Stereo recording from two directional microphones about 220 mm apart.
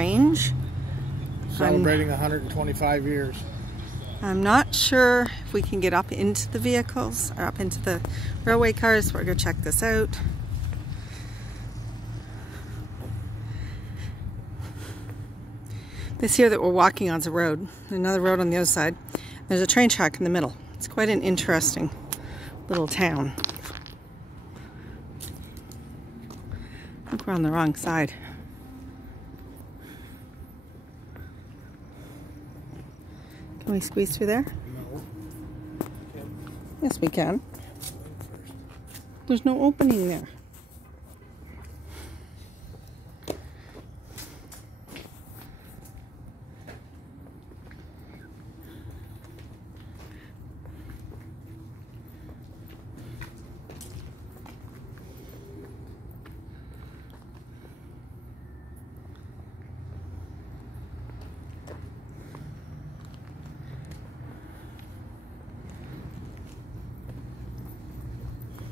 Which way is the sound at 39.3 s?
25° right (ahead or behind).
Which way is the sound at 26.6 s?
10° right (ahead or behind).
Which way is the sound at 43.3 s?
30° left (ahead or behind).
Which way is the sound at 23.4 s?
10° right (ahead or behind).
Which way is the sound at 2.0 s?
45° right (ahead or behind).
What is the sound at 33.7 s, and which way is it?
Speech, 15° right (ahead or behind).